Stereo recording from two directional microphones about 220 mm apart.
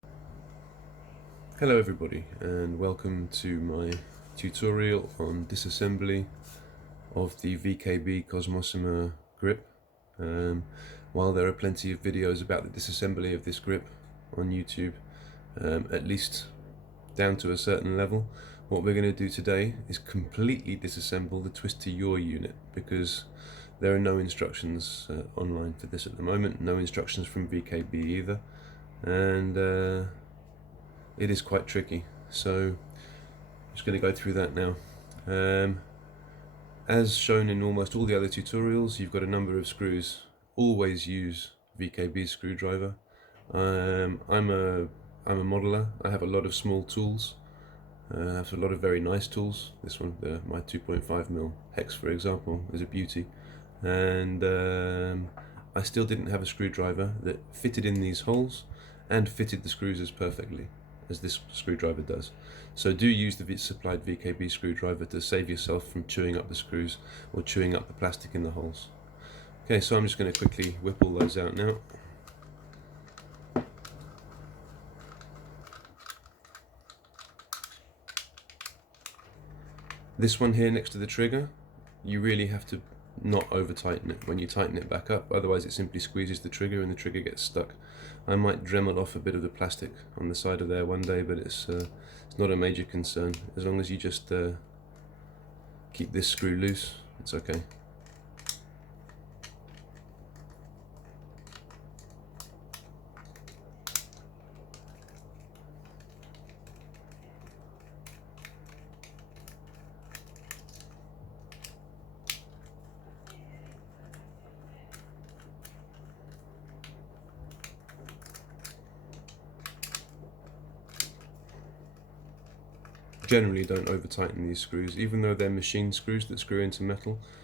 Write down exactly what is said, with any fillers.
Hello everybody, and welcome to my tutorial on disassembly of the V K B Cosmosima grip. Um, while there are plenty of videos about the disassembly of this grip on YouTube, um, at least down to a certain level, what we're going to do today is completely disassemble the twist to yaw unit, because there are no instructions uh, online for this at the moment, no instructions from V K B either, and uh, it is quite tricky, so I'm just going to go through that now. Um, as shown in almost all the other tutorials, you've got a number of screws. Always use V K B screwdriver. Um, I'm a I'm a modeler. I have a lot of small tools. Uh, I have a lot of very nice tools. This one, the, my two point five mil hex, for example, is a beauty. And um, I still didn't have a screwdriver that fitted in these holes and fitted the screws as perfectly as this screwdriver does. So do use the supplied V K B screwdriver to save yourself from chewing up the screws or chewing up the plastic in the holes. Okay, so I'm just going to quickly whip all those out now. This one here next to the trigger, you really have to not over tighten it when you tighten it back up, otherwise it simply squeezes the trigger and the trigger gets stuck. I might Dremel off a bit of the plastic on the side of there one day, but it's uh, it's not a major concern. As long as you just uh, keep this screw loose, it's okay. Generally don't over tighten these screws, even though they're machine screws that screw into metal.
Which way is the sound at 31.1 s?
50° right (ahead or behind).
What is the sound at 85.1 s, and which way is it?
Speech, 45° right (ahead or behind).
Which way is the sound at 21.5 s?
50° right (ahead or behind).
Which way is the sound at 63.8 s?
50° right (ahead or behind).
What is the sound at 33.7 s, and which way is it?
Speech, 50° right (ahead or behind).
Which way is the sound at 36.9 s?
50° right (ahead or behind).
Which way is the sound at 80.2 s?
50° right (ahead or behind).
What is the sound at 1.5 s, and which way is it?
Speech, 45° right (ahead or behind).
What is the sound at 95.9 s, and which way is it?
Speech, 50° right (ahead or behind).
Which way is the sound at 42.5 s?
45° right (ahead or behind).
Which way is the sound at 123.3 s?
45° right (ahead or behind).